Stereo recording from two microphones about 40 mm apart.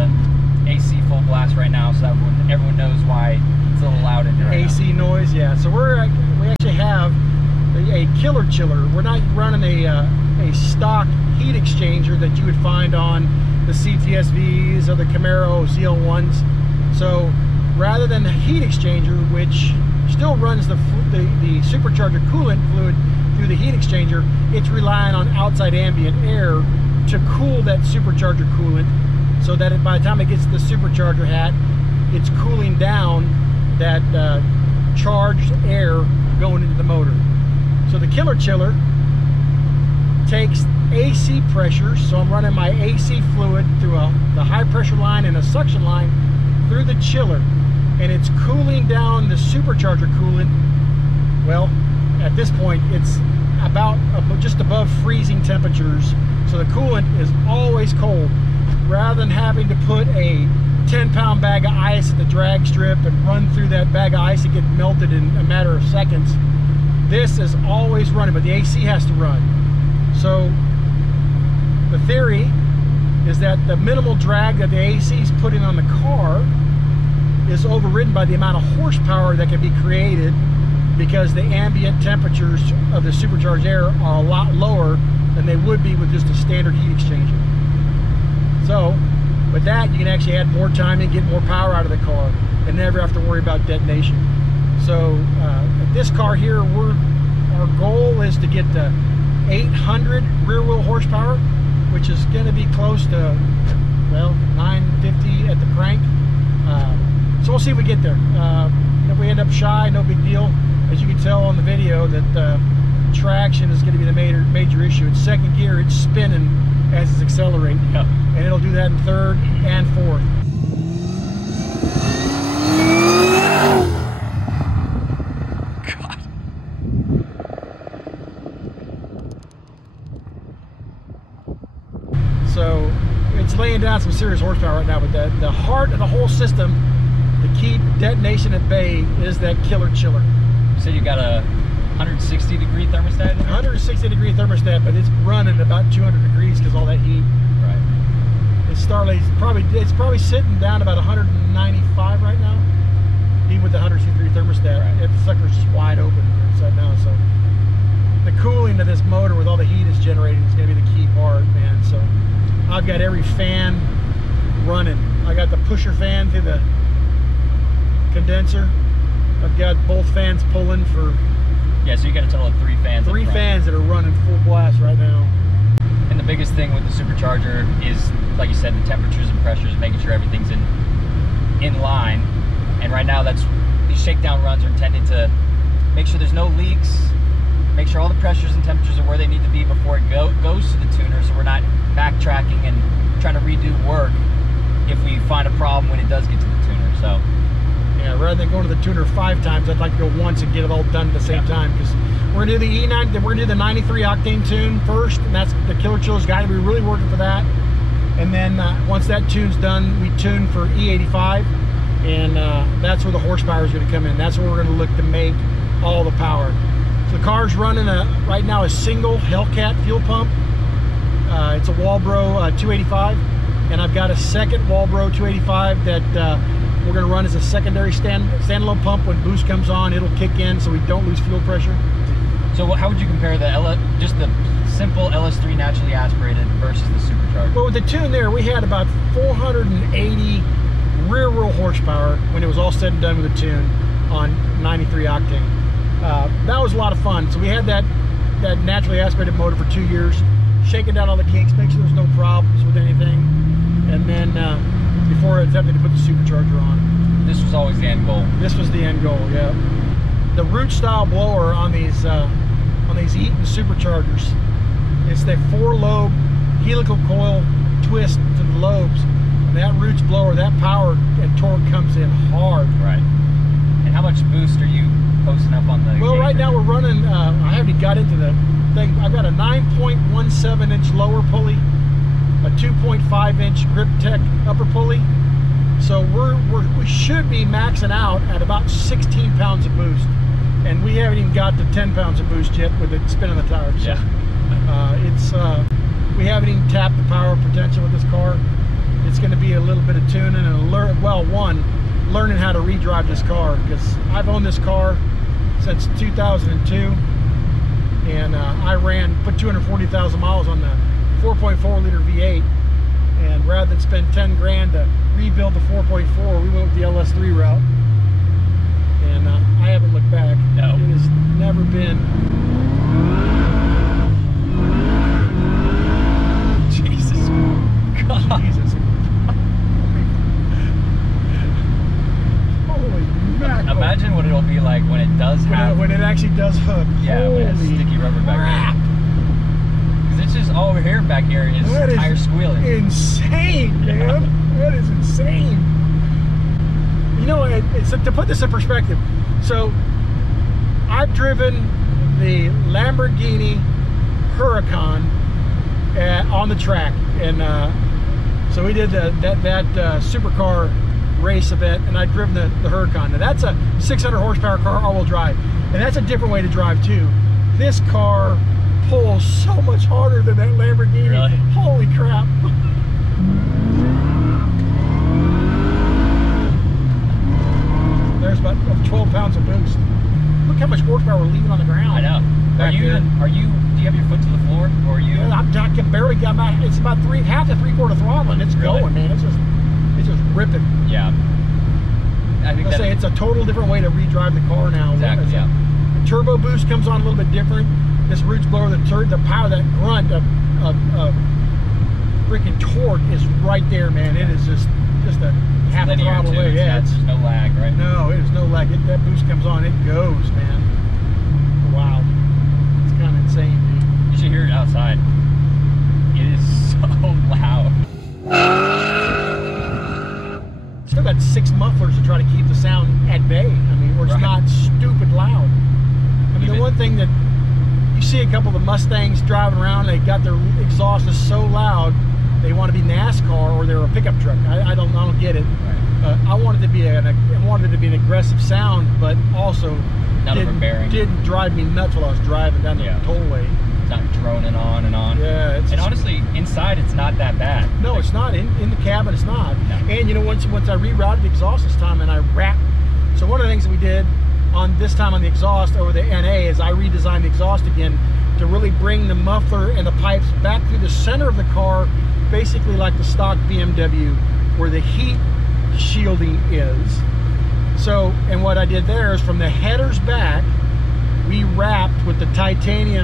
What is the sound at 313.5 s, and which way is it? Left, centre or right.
Speech, centre.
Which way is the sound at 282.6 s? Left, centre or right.
Centre.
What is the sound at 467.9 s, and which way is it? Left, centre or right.
Speech, centre.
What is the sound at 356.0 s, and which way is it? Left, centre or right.
Speech, centre.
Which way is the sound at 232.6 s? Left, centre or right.
Right.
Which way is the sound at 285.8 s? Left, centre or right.
Centre.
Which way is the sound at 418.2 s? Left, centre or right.
Centre.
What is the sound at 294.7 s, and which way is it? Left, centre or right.
Speech, centre.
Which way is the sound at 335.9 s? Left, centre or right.
Centre.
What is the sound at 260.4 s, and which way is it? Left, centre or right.
Speech, centre.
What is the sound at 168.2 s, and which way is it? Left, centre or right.
Speech, centre.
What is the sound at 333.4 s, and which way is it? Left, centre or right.
Vehicle, right.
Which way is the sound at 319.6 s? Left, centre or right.
Centre.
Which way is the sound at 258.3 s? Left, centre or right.
Centre.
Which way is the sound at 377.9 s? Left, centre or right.
Centre.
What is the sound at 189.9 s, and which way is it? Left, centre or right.
Vehicle, right.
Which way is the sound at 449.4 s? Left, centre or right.
Centre.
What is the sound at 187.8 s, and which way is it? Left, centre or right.
Speech, right.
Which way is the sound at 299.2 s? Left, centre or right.
Centre.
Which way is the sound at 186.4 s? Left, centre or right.
Right.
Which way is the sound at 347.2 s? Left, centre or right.
Centre.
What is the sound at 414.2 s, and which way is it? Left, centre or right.
Speech, right.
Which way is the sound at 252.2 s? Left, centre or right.
Centre.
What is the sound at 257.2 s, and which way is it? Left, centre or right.
Speech, right.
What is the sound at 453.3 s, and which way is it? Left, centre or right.
Speech, centre.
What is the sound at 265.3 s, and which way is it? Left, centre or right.
Speech, centre.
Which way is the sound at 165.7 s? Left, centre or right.
Centre.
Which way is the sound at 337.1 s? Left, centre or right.
Right.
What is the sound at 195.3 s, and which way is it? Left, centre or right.
Speech, right.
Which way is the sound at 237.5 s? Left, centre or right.
Centre.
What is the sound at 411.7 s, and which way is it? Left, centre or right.
Vehicle, centre.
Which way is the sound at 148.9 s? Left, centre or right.
Centre.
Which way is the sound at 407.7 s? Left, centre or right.
Centre.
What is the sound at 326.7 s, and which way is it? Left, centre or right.
Vehicle, right.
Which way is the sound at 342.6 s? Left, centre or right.
Centre.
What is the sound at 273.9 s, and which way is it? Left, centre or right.
Speech, right.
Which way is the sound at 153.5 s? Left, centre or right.
Centre.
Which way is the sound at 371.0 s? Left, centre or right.
Right.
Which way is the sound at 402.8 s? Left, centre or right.
Centre.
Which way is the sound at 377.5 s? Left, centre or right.
Right.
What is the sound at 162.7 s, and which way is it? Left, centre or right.
Speech, centre.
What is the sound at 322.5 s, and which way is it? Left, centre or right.
Vehicle, right.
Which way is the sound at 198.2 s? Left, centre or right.
Centre.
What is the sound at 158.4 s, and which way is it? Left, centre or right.
Speech, centre.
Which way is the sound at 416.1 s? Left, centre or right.
Right.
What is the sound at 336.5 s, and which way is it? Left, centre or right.
Speech, centre.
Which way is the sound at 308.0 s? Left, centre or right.
Centre.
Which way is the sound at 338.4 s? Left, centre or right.
Centre.